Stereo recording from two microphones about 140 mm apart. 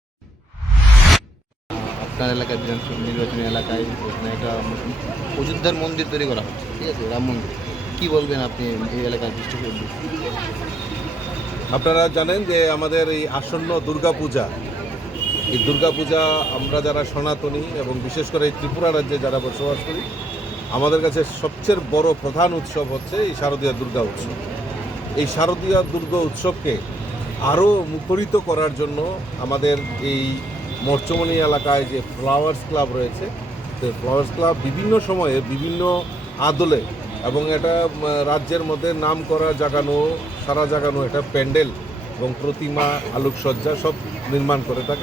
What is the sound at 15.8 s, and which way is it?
Speech, 45° left (ahead or behind).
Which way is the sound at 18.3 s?
30° left (ahead or behind).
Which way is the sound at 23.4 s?
20° left (ahead or behind).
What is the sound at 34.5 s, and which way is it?
Speech, 15° left (ahead or behind).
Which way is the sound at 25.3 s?
25° left (ahead or behind).